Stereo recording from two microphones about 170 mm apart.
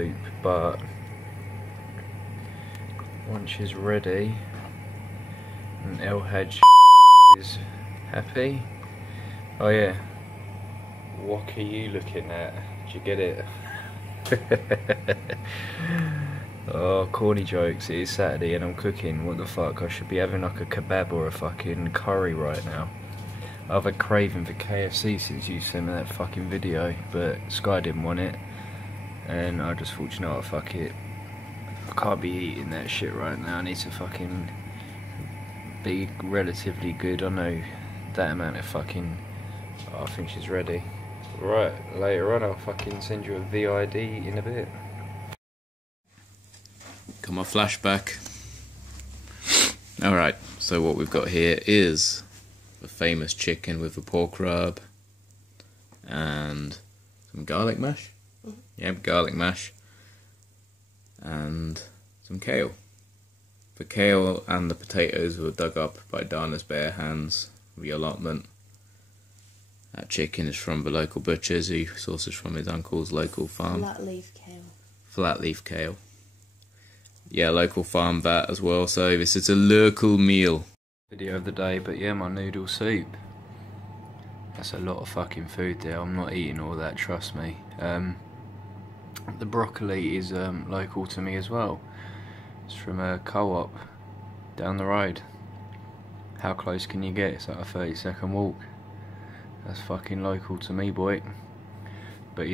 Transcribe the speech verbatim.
loop, but once she's ready and El Hajj is happy. Oh yeah, what are you looking at? Did you get it? Oh, corny jokes. It is Saturday and I'm cooking. What the fuck? I should be having like a kebab or a fucking curry right now. I've had craving for K F C since you sent me that fucking video, but Sky didn't want it, and I just thought, you know what, fuck it. I can't be eating that shit right now. I need to fucking be relatively good. I know that amount of fucking... Oh, I think she's ready. Right, later on I'll fucking send you a V I D in a bit. Got my flashback. Alright, so what we've got here is a famous chicken with a pork rub and some garlic mash. Mm-hmm. Yep, garlic mash and some kale. The kale and the potatoes were dug up by Dana's bare hands, the allotment. That chicken is from the local butchers who sources from his uncle's local farm. Flat leaf kale. Flat leaf kale. Yeah, local farm that as well, so this is a local meal. Video of the day, but yeah, my noodle soup. That's a lot of fucking food there. I'm not eating all that, trust me. Um, the broccoli is um, local to me as well. It's from a co-op down the road. How close can you get? It's like a thirty second walk. That's fucking local to me, boy.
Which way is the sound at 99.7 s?
5° left (ahead or behind).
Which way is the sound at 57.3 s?
10° left (ahead or behind).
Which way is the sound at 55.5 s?
5° left (ahead or behind).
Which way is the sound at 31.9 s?
Centre (ahead or behind).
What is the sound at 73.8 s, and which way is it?
Speech, 45° left (ahead or behind).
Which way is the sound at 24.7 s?
20° right (ahead or behind).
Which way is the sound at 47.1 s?
Centre (ahead or behind).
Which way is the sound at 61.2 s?
15° left (ahead or behind).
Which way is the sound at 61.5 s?
10° left (ahead or behind).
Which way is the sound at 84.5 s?
Centre (ahead or behind).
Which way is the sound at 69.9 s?
10° left (ahead or behind).